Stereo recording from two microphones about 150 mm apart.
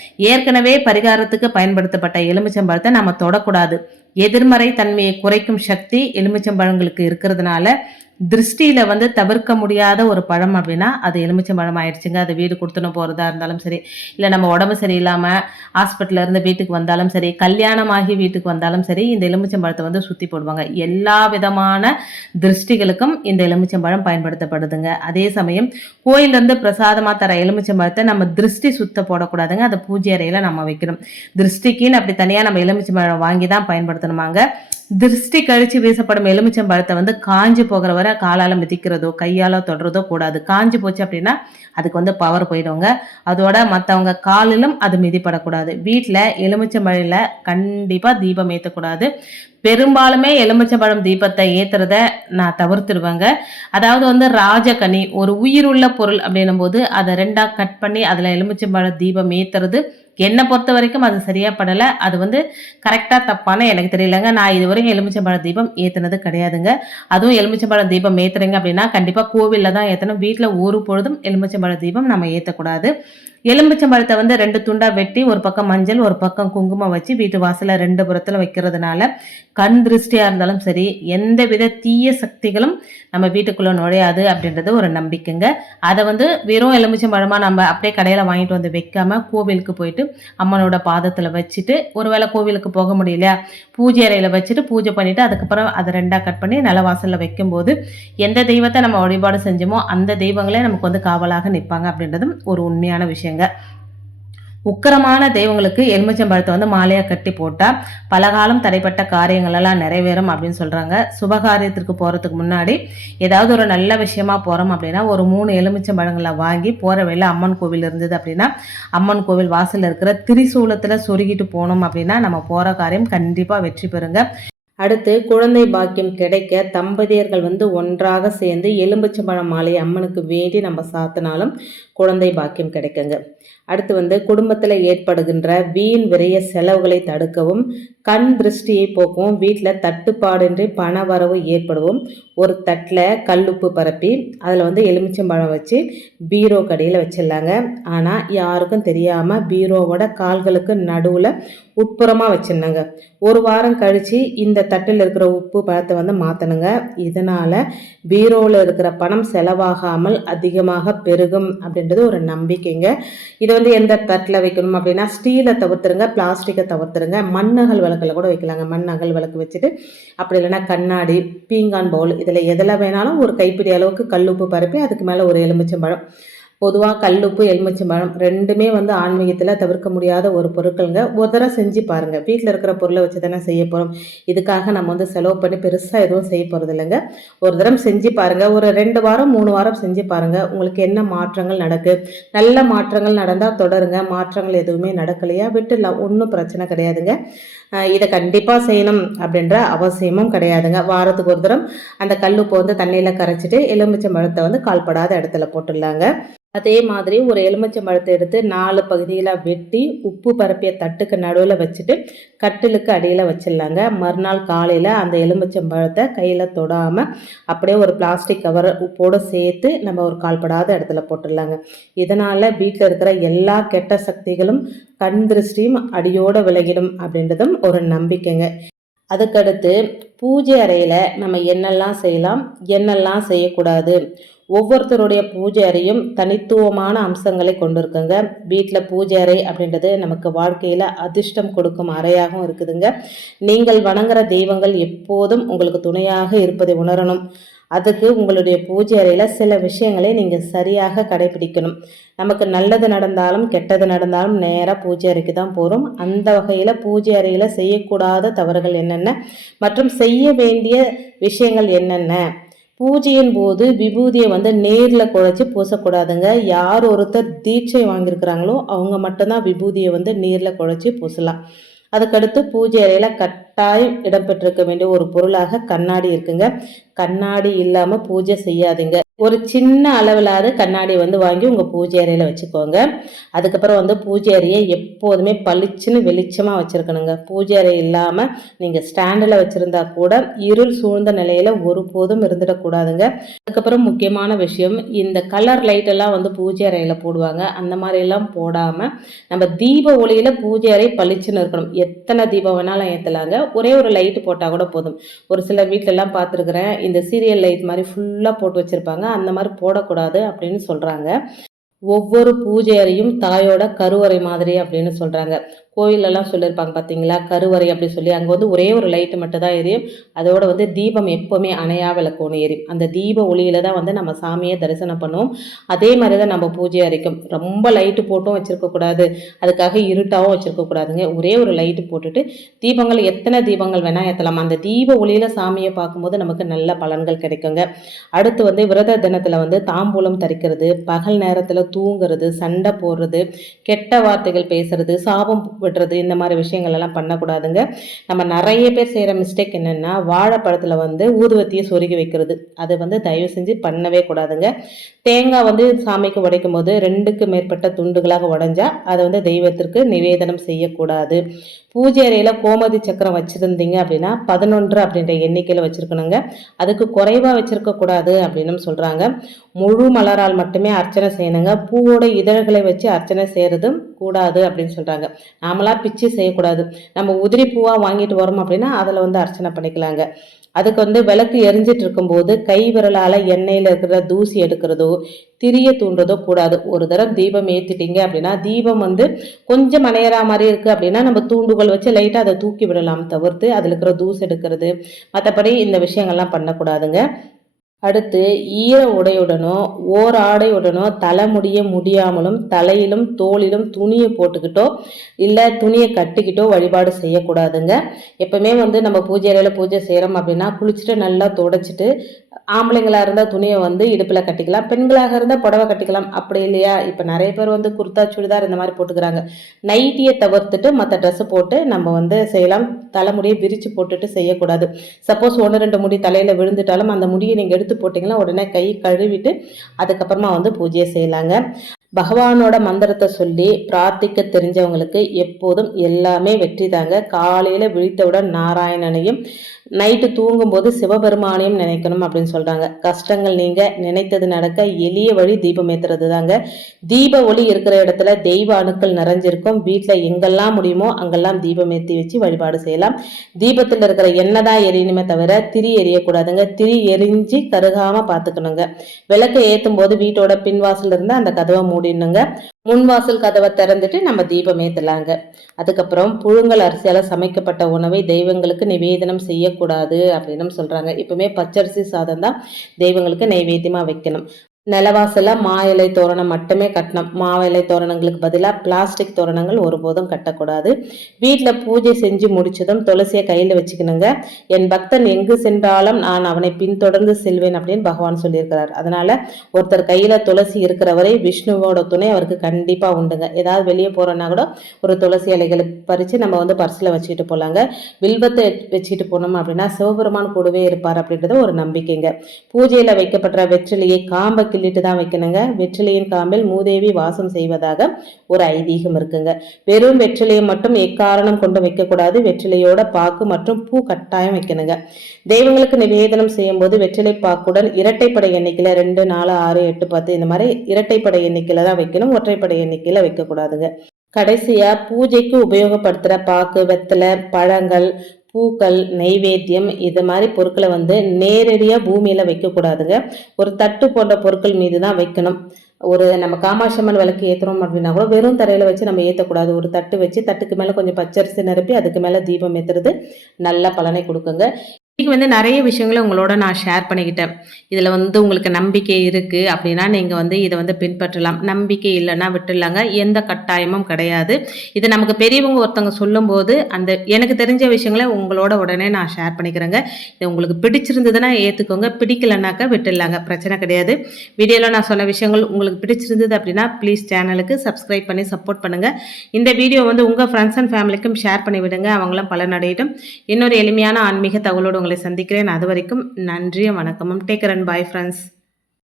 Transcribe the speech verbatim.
ஏற்கனவே பரிகாரத்துக்கு பயன்படுத்தப்பட்ட எலுமிச்சம்பழத்தை நம்ம தொடக்கூடாது. எதிர்மறை தன்மையை குறைக்கும் சக்தி எலுமிச்சம்பழங்களுக்கு இருக்கிறதுனால திருஷ்டியில வந்து தவிர்க்க முடியாத ஒரு பழம் அப்படின்னா அது எலுமிச்சம்பழம் ஆயிடுச்சுங்க. அது வீடு கொடுத்துன்னு போகிறதா இருந்தாலும் சரி, இல்லை நம்ம உடம்பு சரியில்லாமல் ஹாஸ்பிட்டலில் இருந்து வீட்டுக்கு வந்தாலும் சரி, கல்யாணமாகி வீட்டுக்கு வந்தாலும் சரி, இந்த எலுமிச்சம்பழத்தை வந்து சுற்றி போடுவாங்க. எல்லா விதமான திருஷ்டிகளுக்கும் இந்த எலுமிச்சம்பழம் பயன்படுத்தப்படுதுங்க. அதே சமயம் கோயிலேருந்து பிரசாதமாக தர எலுமிச்சம்பழத்தை நம்ம திருஷ்டி சுத்த போடக்கூடாதுங்க. அதை பூஜை அறையில் நம்ம வைக்கணும். திருஷ்டிக்குன்னு அப்படி தனியாக நம்ம எலுமிச்சம்பழம் வாங்கி தான் பயன்படுத்தணுமாங்க. திருஷ்டி கழிச்சு வீசப்படும் எலுமிச்சம்பழத்தை வந்து காஞ்சி போகிற வரை காலால் மிதிக்கிறதோ கையால் தொடுறதோ கூடாது. காஞ்சி போச்சு அப்படின்னா அதுக்கு வந்து பவர் போயிடுங்க. அதோட மற்றவங்க காலிலும் அது மிதிப்படக்கூடாது. வீட்டில் எலுமிச்சம்பழம் கண்டிப்பாக தீபம் ஏற்றக்கூடாது. பெரும்பாலுமே எலுமிச்சம்பழம் தீபத்தை ஏற்றுறத நான் தவிர்த்துடுவேங்க. அதாவது வந்து ராஜகனி ஒரு உயிருள்ள பொருள் அப்படின்னும் போது அதை ரெண்டாக கட் பண்ணி அதில் எலுமிச்சம்பழம் தீபம் ஏற்றுறது என்னை பொறுத்த வரைக்கும் அது சரியாக படலை. அது வந்து கரெக்டாக தப்பான எனக்கு தெரியலங்க. நான் இது வரைக்கும் எலுமிச்சம்பழ தீபம் ஏற்றுனது கிடையாதுங்க. அதுவும் எலுமிச்சம்பழம் தீபம் ஏற்றுறீங்க அப்படின்னா கண்டிப்பாக கோவிலில் தான் ஏற்றணும். வீட்டில் ஒரு பொழுதும் எலுமிச்சம்பழ தீபம் நம்ம ஏற்றக்கூடாது. எலுமிச்சம்பழத்தை வந்து ரெண்டு துண்டா வெட்டி ஒரு பக்கம் மஞ்சள் ஒரு பக்கம் குங்குமம் வச்சு வீட்டு வாசல ரெண்டு புறத்துல வைக்கிறதுனால கண் திருஷ்டியா இருந்தாலும் சரி, எந்த வித தீய சக்திகளும் நம்ம வீட்டுக்குள்ள நுழையாது அப்படின்றது ஒரு நம்பிக்கைங்க. அதை வந்து வெறும் எலுமிச்சம்பழமா நம்ம அப்படியே கடையில வாங்கிட்டு வந்து வைக்காம கோவிலுக்கு போயிட்டு அம்மனோட பாதத்துல வச்சுட்டு, ஒருவேளை கோவிலுக்கு போக முடியலையா பூஜை அறையில வச்சுட்டு பூஜை பண்ணிட்டு அதுக்கப்புறம் அதை ரெண்டா கட் பண்ணி நிலவாசல்ல வைக்கும் போது எந்த தெய்வத்தை நம்ம வழிபாடு செஞ்சோமோ அந்த தெய்வங்களே நமக்கு வந்து காவலாக நிற்பாங்க அப்படின்றதும் ஒரு உண்மையான விஷயம். உக்கரமான தெய்வங்களுக்கு எலுமிச்சம்பழத்தை வந்து மாலையா கட்டி போட்டா பலகாலம் தடைப்பட்ட காரியங்கள் எல்லாம் நிறைவேறும் அப்படின்னு சொல்றாங்க. சுபகாரியத்திற்கு போறதுக்கு முன்னாடி ஏதாவது ஒரு நல்ல விஷயமா போறோம் அப்படின்னா ஒரு மூணு எலுமிச்சம்பழங்களை வாங்கி போற வேலை அம்மன் கோவில் இருந்தது அப்படின்னா அம்மன் கோவில் வாசல்ல இருக்கிற திரிசூலத்துல சொருகிட்டு போனோம் அப்படின்னா நம்ம போற காரியம் கண்டிப்பா வெற்றி பெறுங்க. அடுத்து குழந்தை பாக்கியம் கிடைக்க தம்பதியர்கள் வந்து ஒன்றாக சேர்ந்து எலுமிச்சம்பழம் மாலை அம்மனுக்கு வேண்டி நம்ம சாத்தினாலும் குழந்தை பாக்கியம் கிடைக்குங்க. அடுத்து வந்து குடும்பத்தில் ஏற்படுகின்ற வீண் விரைய செலவுகளை தடுக்கவும் கண் திருஷ்டியை போக்கவும் வீட்டில் தட்டுப்பாடின்றி பண வரவு ஏற்படவும் ஒரு தட்டில் கல்லுப்பு பரப்பி அதில் வந்து எலுமிச்சம்பழம் வச்சு பீரோ கடியில் வச்சிடலாங்க. ஆனால் யாருக்கும் தெரியாமல் பீரோவோட கால்களுக்கு நடுவில் உட்புறமாக வச்சிருந்தாங்க. ஒரு வாரம் கழித்து இந்த தட்டில் இருக்கிற உப்பு பழத்தை வந்து மாற்றணுங்க. இதனால் பீரோவில் இருக்கிற பணம் செலவாகாமல் அதிகமாக பெருகும் அப்படின்றது ஒரு நம்பிக்கைங்க. இதை வந்து எந்த தட்டில் வைக்கணும் அப்படின்னா ஸ்டீலை தவிர்த்துருங்க, பிளாஸ்டிக்கை தவிர்த்துருங்க, மண்ணகல் விளக்கில் கூட வைக்கலாங்க. மண் அகல் விளக்கு வச்சுட்டு அப்படி இல்லைன்னா கண்ணாடி, பீங்கான் பவுல் இதில் எதில் வேணாலும் ஒரு கைப்பிடி அளவுக்கு கல்லுப்பு பரப்பி அதுக்கு மேலே ஒரு எலுமிச்சம்பழம். பொதுவாக கல்லுப்பு எலுமிச்சம்பழம் ரெண்டுமே வந்து ஆன்மீகத்தில் தவிர்க்க முடியாத ஒரு பொருட்களுங்க. ஒரு தடவை செஞ்சு பாருங்கள். வீட்டில் இருக்கிற பொருளை வச்சு தானே செய்ய போகிறோம். இதுக்காக நம்ம வந்து செலவு பண்ணி பெருசாக எதுவும் செய்ய போகிறது இல்லைங்க. ஒரு தடவை செஞ்சு பாருங்கள். ஒரு ரெண்டு வாரம் மூணு வாரம் செஞ்சு பாருங்கள். உங்களுக்கு என்ன மாற்றங்கள் நடக்கு. நல்ல மாற்றங்கள் நடந்தால் தொடருங்க. மாற்றங்கள் எதுவுமே நடக்கலையா விட்டுடலாம். ஒன்றும் பிரச்சனை கிடையாதுங்க. இதை கண்டிப்பாக செய்யணும் அப்படின்ற அவசியமும் கிடையாதுங்க. வாரத்துக்கு ஒரு தரம் அந்த கல்லுப்பை வந்து தண்ணியில் கரைச்சிட்டு எலுமிச்சம்பழத்தை வந்து கால்படாத இடத்துல போட்டுடலாங்க. அதே மாதிரி ஒரு எலுமிச்சம்பழத்தை எடுத்து நாலு பகுதியில் வெட்டி உப்பு பரப்பிய தட்டுக்கு நடுவில் வச்சுட்டு கட்டிலுக்கு அடியில் வச்சிடலாங்க. மறுநாள் காலையில் அந்த எலுமிச்சம்பழத்தை கையில் தொடாமல் அப்படியே ஒரு பிளாஸ்டிக் கவர் உப்போடு சேர்த்து நம்ம ஒரு கால்படாத இடத்துல போட்டுடலாங்க. இதனால் வீட்டில் இருக்கிற எல்லா கெட்ட சக்திகளும் கண் திருஷ்டியும் அடியோடு விலகிடும் அப்படின்றதும் ஒரு நம்பிக்கைங்க. அதுக்கடுத்து பூஜை அறையில் நம்ம என்னெல்லாம் செய்யலாம் என்னெல்லாம் செய்யக்கூடாது. ஒவ்வொருத்தருடைய பூஜை அறையும் தனித்துவமான அம்சங்களை கொண்டிருக்குங்க. வீட்டில் பூஜை அறை அப்படின்றது நமக்கு வாழ்க்கையில் அதிர்ஷ்டம் கொடுக்கும் அறையாகவும் இருக்குதுங்க. நீங்கள் வணங்குற தெய்வங்கள் எப்போதும் உங்களுக்கு துணையாக இருப்பதை உணரணும். அதுக்கு உங்களுடைய பூஜை அறையில் சில விஷயங்களை நீங்கள் சரியாக கடைபிடிக்கணும். நமக்கு நல்லது நடந்தாலும் கெட்டது நடந்தாலும் நேராக பூஜை அறைக்கு தான் போகிறோம். அந்த வகையில் பூஜை அறையில் செய்யக்கூடாத தவறுகள் என்னென்ன மற்றும் செய்ய வேண்டிய விஷயங்கள் என்னென்ன. பூஜையின் போது விபூதியை வந்து நேரில் குழைச்சி பூசக்கூடாதுங்க. யார் ஒருத்தர் தீட்சை வாங்கியிருக்கிறாங்களோ அவங்க மட்டும்தான் விபூதியை வந்து நேரில் குழைச்சி பூசலாம். அதுக்கடுத்து பூஜை அறையில் கட்டாயம் இடம்பெற்றிருக்க வேண்டிய ஒரு பொருளாக கண்ணாடி இருக்குங்க. கண்ணாடி இல்லாமல் பூஜை செய்யாதுங்க. ஒரு சின்ன அளவிலாவது கண்ணாடி வந்து வாங்கி உங்கள் பூஜை அறையில் வச்சுக்கோங்க. அதுக்கப்புறம் வந்து பூஜை அறையை எப்போதுமே பளிச்சுன்னு வெளிச்சமாக வச்சுருக்கணுங்க. பூஜை அறை இல்லாமல் நீங்கள் ஸ்டாண்டில் வச்சுருந்தா கூட இருள் சூழ்ந்த நிலையில் ஒருபோதும் இருந்துடக்கூடாதுங்க. அதுக்கப்புறம் முக்கியமான விஷயம், இந்த கலர் லைட்டெல்லாம் வந்து பூஜை அறையில் போடுவாங்க. அந்த மாதிரிலாம் போடாமல் நம்ம தீப ஒளியில பூஜை அறை பளிச்சுன்னு இருக்கணும். எத்தனை தீபம் வேணாலும் ஏற்றலாங்க. ஒரே ஒரு லைட்டு போட்டால் கூட போதும். ஒரு சிலர் வீட்டிலலாம் பார்த்துருக்குறேன், இந்த சீரியல் லைட் மாதிரி ஃபுல்லாக போட்டு வச்சுருப்பாங்க. அந்த மாதிரி போடக்கூடாது அப்படின்னு சொல்கிறாங்க. ஒவ்வொரு பூஜை அறையும் தாயோட கருவறை மாதிரி அப்படின்னு சொல்கிறாங்க. கோயிலெல்லாம் சொல்லியிருப்பாங்க பார்த்தீங்களா, கருவறை அப்படி சொல்லி. அங்கே வந்து ஒரே ஒரு லைட்டு மட்டும் தான் எரியும். அதோட வந்து தீபம் எப்போவுமே அணையா விளக்கு ஒன்று எரியும். அந்த தீப ஒளியில தான் வந்து நம்ம சாமியை தரிசனம் பண்ணுவோம். அதே மாதிரி தான் நம்ம பூஜை அறைக்கும் ரொம்ப லைட்டு போட்டும் வச்சுருக்கக்கூடாது, அதுக்காக இருட்டாகவும் வச்சுருக்கக்கூடாதுங்க. ஒரே ஒரு லைட்டு போட்டுட்டு தீபங்கள் எத்தனை தீபங்கள் வேணால் ஏற்றலாம். அந்த தீப ஒளியில் சாமியை பார்க்கும்போது நமக்கு நல்ல பலன்கள் கிடைக்குங்க. அடுத்து வந்து விரத தினத்தில் வந்து தாம்பூலம் தரிக்கிறது, பகல் நேரத்தில் தூங்குறது, சண்டை போடுறது, கெட்ட வார்த்தைகள் பேசுறது, சாபம் விடுறது, இந்த மாதிரி விஷயங்கள் எல்லாம் பண்ணக்கூடாதுங்க. நம்ம நிறைய பேர் செய்கிற மிஸ்டேக் என்னென்னா, வாழைப்பழத்தில் வந்து ஊதுவத்தியை சொருகி வைக்கிறது. அது வந்து தயவு செஞ்சு பண்ணவே கூடாதுங்க. தேங்காய் வந்து சாமிக்கு உடைக்கும் போது ரெண்டுக்கு மேற்பட்ட துண்டுகளாக உடைஞ்சா அதை வந்து தெய்வத்திற்கு நிவேதனம் செய்யக்கூடாது. பூஜை அறையில் கோமதி சக்கரம் வச்சுருந்தீங்க அப்படின்னா பதினொன்று அப்படின்ற எண்ணிக்கையில் வச்சுருக்கணுங்க. அதுக்கு குறைவாக வச்சுருக்கக்கூடாது அப்படின்னு சொல்கிறாங்க. முழு மலரால் மட்டுமே அர்ச்சனை செய்யணுங்க. பூவோட இதழ்களை வச்சு அர்ச்சனை செய்கிறதும் கூடாது அப்படின்னு சொல்கிறாங்க. நாமளாக பிச்சு செய்யக்கூடாது. நம்ம உதிரி பூவாக வாங்கிட்டு வரோம் அப்படின்னா அதில் வந்து அர்ச்சனை பண்ணிக்கலாங்க. அதுக்கு வந்து விளக்கு எரிஞ்சிட்டு இருக்கும்போது கை விரலால் எண்ணெயில் இருக்கிற தூசி எடுக்கிறதோ திரிய தூண்டுறதோ கூடாது. ஒரு தடவை தீபம் ஏற்றிட்டீங்க அப்படின்னா தீபம் வந்து கொஞ்சம் அணையிற மாதிரி இருக்குது அப்படின்னா நம்ம தூண்டுகோல் வச்சு லைட்டாக அதை தூக்கி விடலாம், தவிர்த்து அதில் இருக்கிற தூசி எடுக்கிறது மற்றபடி இந்த விஷயங்கள்லாம் பண்ணக்கூடாதுங்க. அடுத்து ஈர உடையுடனோ ஓர் ஆடையுடனோ தலைமுடிய முடியாமலும் தலையிலும் தோளிலும் துணியை போட்டுக்கிட்டோ இல்லை துணியை கட்டிக்கிட்டோ வழிபாடு செய்யக்கூடாதுங்க. எப்பவுமே வந்து நம்ம பூஜை அறையில் பூஜை செய்கிறோம் அப்படின்னா குளிச்சுட்டு நல்லா துடைச்சிட்டு, ஆம்பளைங்களாக இருந்தால் துணியை வந்து இடுப்பில் கட்டிக்கலாம், பெண்களாக இருந்தால் புடவை கட்டிக்கலாம். அப்படி இல்லையா, இப்போ நிறைய பேர் வந்து குர்தா சுடிதார் இந்த மாதிரி போட்டுக்கிறாங்க. நைட்டியை தவிர்த்துட்டு மற்ற ட்ரெஸ்ஸு போட்டு நம்ம வந்து செய்யலாம். தலைமுடியை விரித்து போட்டுட்டு செய்யக்கூடாது. சப்போஸ் ஒன்று ரெண்டு முடி தலையில் விழுந்துட்டாலும் அந்த முடியை நீங்கள் எடுத்து போட்டிங்கன்னா உடனே கை கழுவிட்டு அதுக்கப்புறமா வந்து பூஜையை செய்யலாங்க. பகவானோட மந்திரத்தை சொல்லி பிரார்த்திக்க தெரிஞ்சவங்களுக்கு எப்போதும் எல்லாமே வெற்றி தாங்க. காலையில் விழித்தவுடன் நாராயணனையும் நைட்டு தூங்கும்போது சிவபெருமானையும் நினைக்கணும் அப்படின்னு சொல்கிறாங்க. கஷ்டங்கள் நீங்க நினைத்தது நடக்க எளிய வழி தீபம் ஏற்றுறது தாங்க. தீப ஒளி இருக்கிற இடத்துல தெய்வ அணுக்கள் நிறைஞ்சிருக்கும். வீட்டில் எங்கெல்லாம் முடியுமோ அங்கெல்லாம் தீபம் ஏற்றி வச்சு வழிபாடு செய்யலாம். தீபத்தில் இருக்கிற எண்ணெய் தான் எரியணுமே தவிர திரி எரியக்கூடாதுங்க. திரி எரிஞ்சு கருகாமல் பார்த்துக்கணுங்க. விளக்கை ஏற்றும் போது வீட்டோட பின்வாசல் இருந்து அந்த கதவை மூடினுங்க. முன்வாசல் கதவை திறந்துட்டு நம்ம தீபம் ஏற்றலாங்க. அதுக்கப்புறம் புழுங்கல் அரிசியால் சமைக்கப்பட்ட உணவை தெய்வங்களுக்கு நிவேதனம் செய்யக்கூடாது அப்படின்னு சொல்கிறாங்க. இப்பவுமே பச்சரிசி சாதம் தான் தெய்வங்களுக்கு நைவேத்தியமாக வைக்கணும். நிலவாசல மா இலை தோரணம் மட்டுமே கட்டணும். மா இலை தோரணங்களுக்கு பதிலாக பிளாஸ்டிக் தோரணங்கள் ஒருபோதும் கட்டக்கூடாது. வீட்டில் பூஜை செஞ்சு முடிச்சதும் துளசியை கையில் வச்சுக்கணுங்க. என் பக்தன் எங்கு சென்றாலும் நான் அவனை பின்தொடர்ந்து செல்வேன் அப்படின்னு பகவான் சொல்லியிருக்கிறார். அதனால ஒருத்தர் கையில் துளசி இருக்கிற வரை விஷ்ணுவோட துணை அவருக்கு கண்டிப்பாக உண்டுங்க. ஏதாவது வெளியே போகிறோன்னா கூட ஒரு துளசி இலைகளை பறித்து நம்ம வந்து பர்ஸில் வச்சுக்கிட்டு போகலாங்க. வில்வத்தை வச்சுக்கிட்டு போனோம் அப்படின்னா சிவபெருமான் கூடவே இருப்பார் அப்படின்றது ஒரு நம்பிக்கைங்க. பூஜையில் வைக்கப்பட்ட வெற்றிலையை காம்ப கிள்ளிட்டு தான் வைக்கணுங்க. வெற்றிலையின் காம்பில் மூதேவி வாசம் செய்வதாக ஒரு ஐதீகம் இருக்குங்க. வெறும் வெற்றிலையை மட்டும் எக்காரணம் கொண்டு வைக்கக்கூடாது. வெற்றிலையோட பாக்கு மற்றும் பூ கட்டாயம் வைக்கணுங்க. தெய்வங்களுக்கு நிவேதனம் செய்யும் போது வெற்றிலை பாக்குடன் இரட்டைப்படை எண்ணிக்கையில ரெண்டு நாலு ஆறு எட்டு பத்து இந்த மாதிரி இரட்டைப்படை எண்ணிக்கையில தான் வைக்கணும். ஒற்றைப்படை எண்ணிக்கையில வைக்கக்கூடாதுங்க. கடைசியா பூஜைக்கு உபயோகப்படுத்துற பாக்கு, வெத்தலை, பழங்கள், பூக்கள், நைவேத்தியம் இது மாதிரி பொருட்களை வந்து நேரடியாக பூமியில் வைக்கக்கூடாதுங்க. ஒரு தட்டு போன்ற பொருட்கள் மீது தான் வைக்கணும். ஒரு நம்ம காமாட்சியம்மன் விளக்கு ஏற்றுறோம் அப்படின்னா கூட வெறும் தரையில் வச்சு நம்ம ஏற்றக்கூடாது. ஒரு தட்டு வச்சு தட்டுக்கு மேலே கொஞ்சம் பச்சரிசி நிரப்பி அதுக்கு மேலே தீபம் ஏற்றுறது நல்ல பலனை கொடுக்குங்க. இன்றைக்கி வந்து நிறைய விஷயங்களை உங்களோட நான் ஷேர் பண்ணிக்கிட்டேன். இதில் வந்து உங்களுக்கு நம்பிக்கை இருக்குது அப்படின்னா நீங்கள் வந்து இதை வந்து பின்பற்றலாம். நம்பிக்கை இல்லைன்னா விட்டுடலாங்க. எந்த கட்டாயமும் கிடையாது. இது நமக்கு பெரியவங்க ஒருத்தவங்க சொல்லும்போது அந்த எனக்கு தெரிஞ்ச விஷயங்களை உங்களோட உடனே நான் ஷேர் பண்ணிக்கிறேங்க. இது உங்களுக்கு பிடிச்சிருந்ததுன்னா ஏற்றுக்கோங்க, பிடிக்கலைன்னாக்கா விட்டுடலாங்க, பிரச்சனை கிடையாது. வீடியோவில் நான் சொன்ன விஷயங்கள் உங்களுக்கு பிடிச்சிருந்தது அப்படின்னா ப்ளீஸ் சேனலுக்கு சப்ஸ்கிரைப் பண்ணி சப்போர்ட் பண்ணுங்கள். இந்த வீடியோ வந்து உங்கள் ஃப்ரெண்ட்ஸ் அண்ட் ஃபேமிலிக்கும் ஷேர் பண்ணி விடுங்க. அவங்களும் பலனடையட்டும். இன்னொரு எளிமையான ஆன்மீக தகவலோடு உங்களை சந்திக்கிறேன். அது வரைக்கும் நன்றியும் வணக்கமும். Take care and bye friends.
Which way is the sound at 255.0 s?
15° right (ahead or behind).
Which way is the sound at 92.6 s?
10° right (ahead or behind).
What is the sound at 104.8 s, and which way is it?
A woman's voice, 15° right (ahead or behind).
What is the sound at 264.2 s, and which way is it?
Speech, 20° right (ahead or behind).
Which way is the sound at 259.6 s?
20° right (ahead or behind).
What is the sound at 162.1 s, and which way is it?
Speech, 15° right (ahead or behind).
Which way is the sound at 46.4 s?
15° right (ahead or behind).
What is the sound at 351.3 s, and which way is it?
A woman's voice, 35° left (ahead or behind).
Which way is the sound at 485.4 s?
15° right (ahead or behind).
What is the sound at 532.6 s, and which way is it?
Speech, 20° right (ahead or behind).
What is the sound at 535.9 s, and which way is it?
Speech, 20° right (ahead or behind).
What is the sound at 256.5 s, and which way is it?
A woman's voice, 25° left (ahead or behind).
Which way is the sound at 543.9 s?
20° left (ahead or behind).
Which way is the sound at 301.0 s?
10° right (ahead or behind).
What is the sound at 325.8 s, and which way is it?
Speech, 5° right (ahead or behind).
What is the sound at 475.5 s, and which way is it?
A woman's voice, 25° left (ahead or behind).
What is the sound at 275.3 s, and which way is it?
Speech, 20° right (ahead or behind).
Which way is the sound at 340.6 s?
35° left (ahead or behind).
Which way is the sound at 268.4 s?
15° right (ahead or behind).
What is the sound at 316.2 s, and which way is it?
A woman's voice, 10° right (ahead or behind).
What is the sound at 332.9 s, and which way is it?
Speech, 5° right (ahead or behind).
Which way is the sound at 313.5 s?
10° right (ahead or behind).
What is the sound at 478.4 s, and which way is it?
Speech, 15° right (ahead or behind).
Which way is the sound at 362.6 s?
35° left (ahead or behind).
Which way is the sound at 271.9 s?
20° right (ahead or behind).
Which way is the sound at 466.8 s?
25° left (ahead or behind).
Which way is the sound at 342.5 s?
5° right (ahead or behind).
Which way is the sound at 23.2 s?
15° right (ahead or behind).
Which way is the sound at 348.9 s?
5° right (ahead or behind).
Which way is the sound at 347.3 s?
35° left (ahead or behind).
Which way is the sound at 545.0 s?
5° right (ahead or behind).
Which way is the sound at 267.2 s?
30° left (ahead or behind).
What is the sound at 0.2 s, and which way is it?
Speech, 15° right (ahead or behind).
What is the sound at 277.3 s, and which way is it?
Speech, 20° right (ahead or behind).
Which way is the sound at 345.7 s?
35° left (ahead or behind).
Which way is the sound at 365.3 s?
30° left (ahead or behind).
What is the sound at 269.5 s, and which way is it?
A woman's voice, 30° left (ahead or behind).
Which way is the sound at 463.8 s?
25° left (ahead or behind).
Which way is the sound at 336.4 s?
35° left (ahead or behind).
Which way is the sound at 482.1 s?
25° left (ahead or behind).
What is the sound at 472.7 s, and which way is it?
Speech, 15° left (ahead or behind).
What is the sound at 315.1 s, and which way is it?
Speech, 30° left (ahead or behind).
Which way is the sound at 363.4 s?
90° right.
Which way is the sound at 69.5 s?
10° right (ahead or behind).